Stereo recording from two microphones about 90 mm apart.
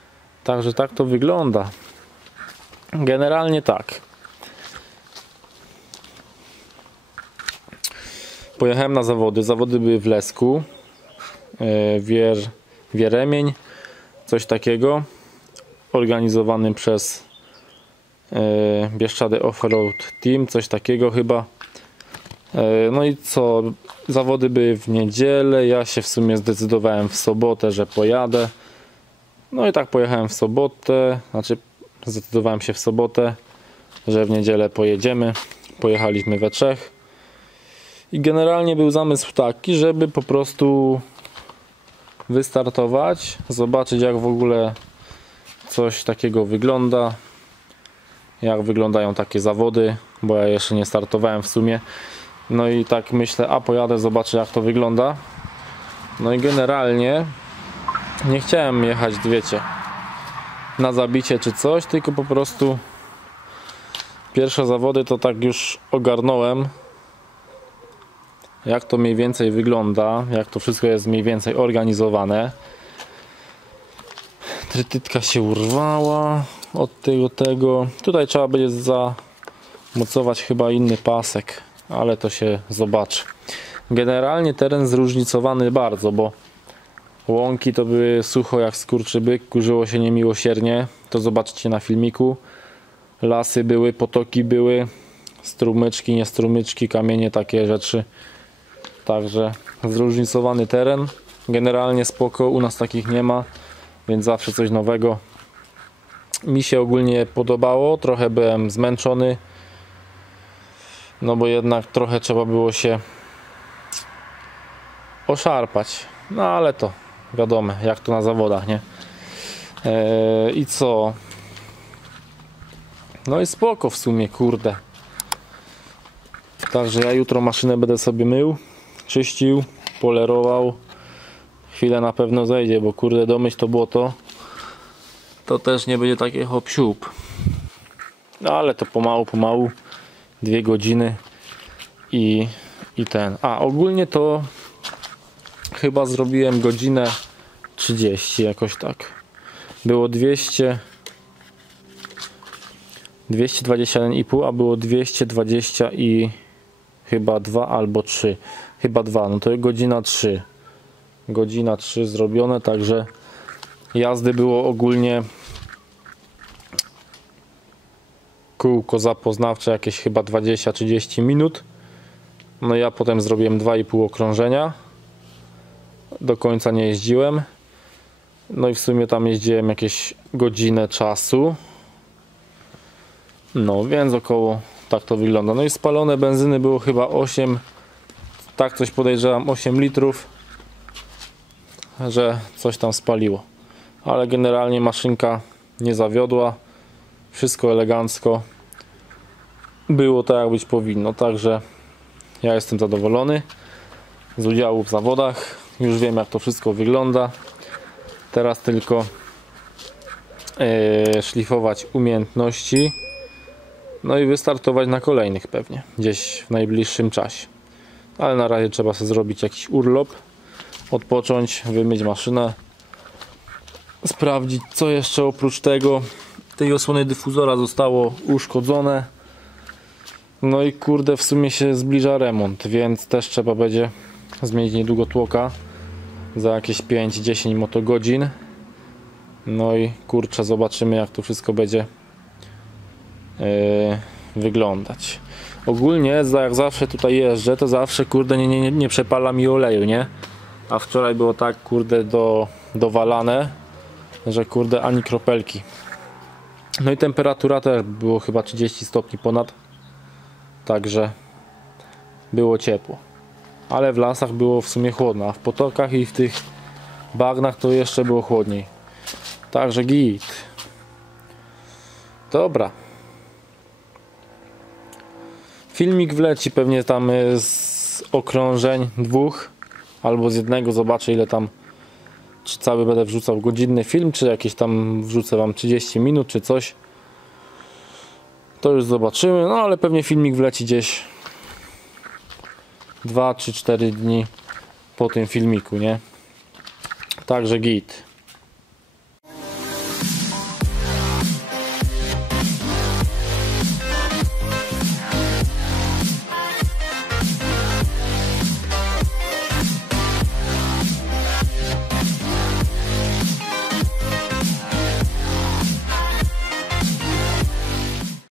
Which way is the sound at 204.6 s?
15° right (ahead or behind).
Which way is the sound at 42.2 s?
Centre (ahead or behind).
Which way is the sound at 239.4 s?
Centre (ahead or behind).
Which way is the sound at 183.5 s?
5° right (ahead or behind).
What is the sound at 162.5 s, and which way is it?
Speech, 40° right (ahead or behind).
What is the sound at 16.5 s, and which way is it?
Speech, 5° left (ahead or behind).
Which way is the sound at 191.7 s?
Centre (ahead or behind).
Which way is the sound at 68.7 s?
Centre (ahead or behind).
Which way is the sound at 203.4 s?
5° right (ahead or behind).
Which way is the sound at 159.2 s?
30° right (ahead or behind).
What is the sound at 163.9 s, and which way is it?
Speech, 10° right (ahead or behind).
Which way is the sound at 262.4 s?
5° right (ahead or behind).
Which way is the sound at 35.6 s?
5° left (ahead or behind).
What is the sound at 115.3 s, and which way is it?
Speech, 5° right (ahead or behind).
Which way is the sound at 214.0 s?
5° right (ahead or behind).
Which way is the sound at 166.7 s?
5° right (ahead or behind).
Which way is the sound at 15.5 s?
5° right (ahead or behind).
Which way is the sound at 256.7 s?
Centre (ahead or behind).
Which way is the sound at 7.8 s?
5° left (ahead or behind).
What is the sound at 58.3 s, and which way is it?
Speech, 10° left (ahead or behind).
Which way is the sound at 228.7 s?
20° right (ahead or behind).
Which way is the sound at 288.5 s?
Centre (ahead or behind).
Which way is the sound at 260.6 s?
5° left (ahead or behind).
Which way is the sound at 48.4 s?
Centre (ahead or behind).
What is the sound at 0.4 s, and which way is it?
Speech, 10° right (ahead or behind).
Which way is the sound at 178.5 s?
15° right (ahead or behind).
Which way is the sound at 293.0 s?
10° left (ahead or behind).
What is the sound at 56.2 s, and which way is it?
Speech, 5° right (ahead or behind).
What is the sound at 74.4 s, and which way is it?
Speech, 10° right (ahead or behind).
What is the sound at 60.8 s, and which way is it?
Speech, 5° right (ahead or behind).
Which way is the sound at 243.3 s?
5° right (ahead or behind).